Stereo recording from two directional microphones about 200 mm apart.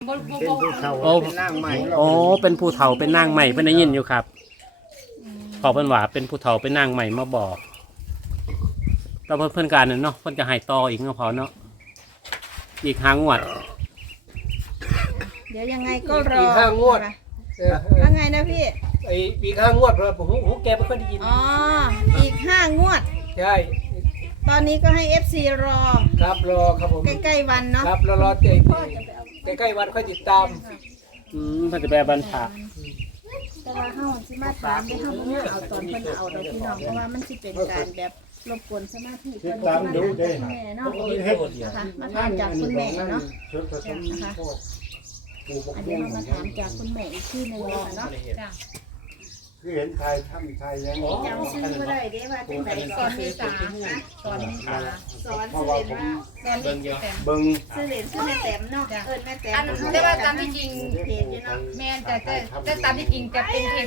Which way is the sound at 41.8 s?
60° right (ahead or behind).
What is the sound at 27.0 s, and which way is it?
A woman's voice, 60° right (ahead or behind).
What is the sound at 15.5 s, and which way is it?
Speech, 60° right (ahead or behind).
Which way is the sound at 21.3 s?
60° right (ahead or behind).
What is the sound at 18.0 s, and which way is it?
Speech, 60° right (ahead or behind).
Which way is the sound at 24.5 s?
60° right (ahead or behind).